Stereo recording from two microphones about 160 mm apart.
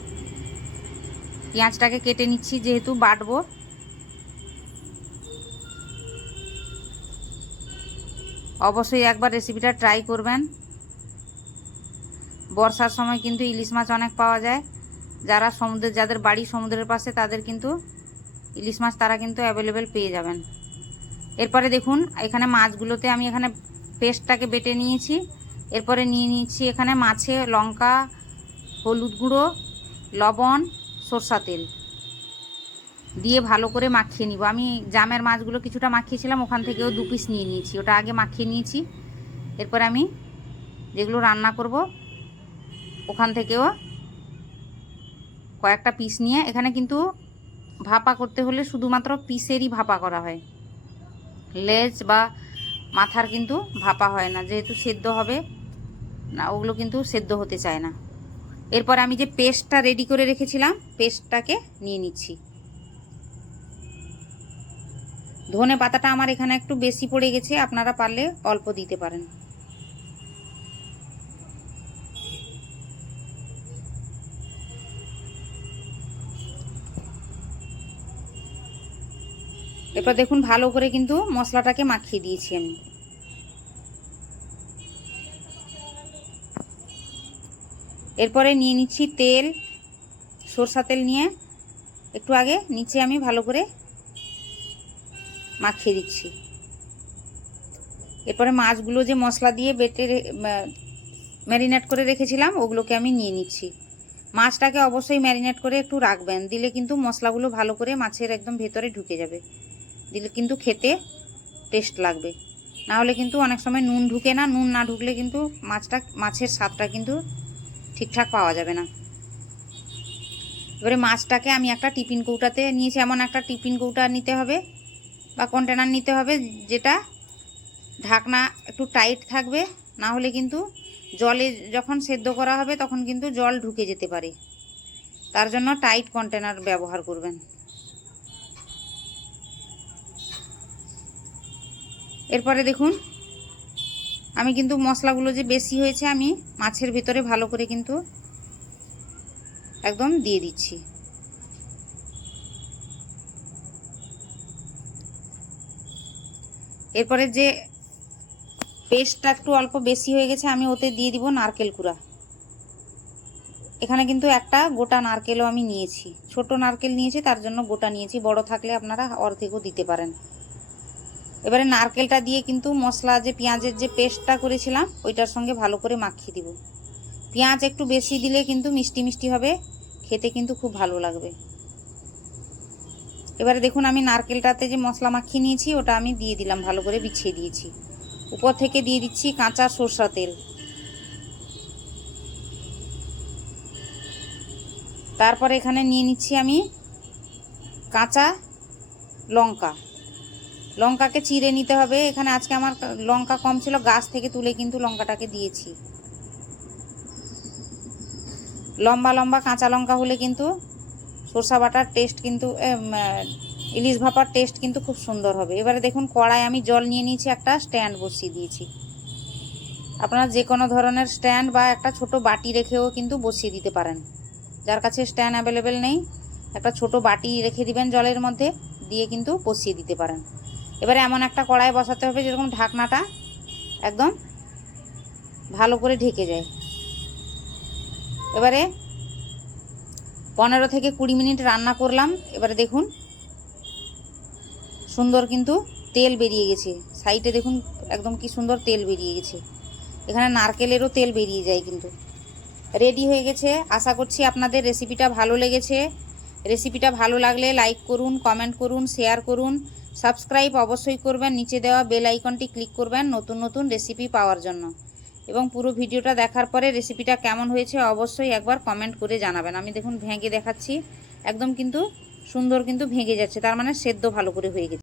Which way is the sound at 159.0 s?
40° right (ahead or behind).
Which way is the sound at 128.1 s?
10° left (ahead or behind).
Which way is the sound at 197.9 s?
45° right (ahead or behind).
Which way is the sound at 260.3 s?
Centre (ahead or behind).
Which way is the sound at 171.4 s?
50° right (ahead or behind).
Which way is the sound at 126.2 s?
5° left (ahead or behind).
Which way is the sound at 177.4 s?
45° right (ahead or behind).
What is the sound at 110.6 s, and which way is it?
A woman's voice, 10° left (ahead or behind).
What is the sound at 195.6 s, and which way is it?
A man's voice, 10° left (ahead or behind).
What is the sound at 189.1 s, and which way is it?
Speech, 45° right (ahead or behind).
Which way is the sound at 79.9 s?
20° left (ahead or behind).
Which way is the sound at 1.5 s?
20° left (ahead or behind).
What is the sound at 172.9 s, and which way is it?
A woman's voice, 45° right (ahead or behind).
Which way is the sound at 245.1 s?
50° right (ahead or behind).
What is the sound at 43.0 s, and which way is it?
A woman's voice, 20° left (ahead or behind).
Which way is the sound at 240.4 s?
50° right (ahead or behind).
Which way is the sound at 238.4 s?
45° right (ahead or behind).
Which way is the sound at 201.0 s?
45° right (ahead or behind).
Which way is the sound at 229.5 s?
50° right (ahead or behind).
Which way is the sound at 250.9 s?
10° left (ahead or behind).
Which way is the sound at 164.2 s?
40° right (ahead or behind).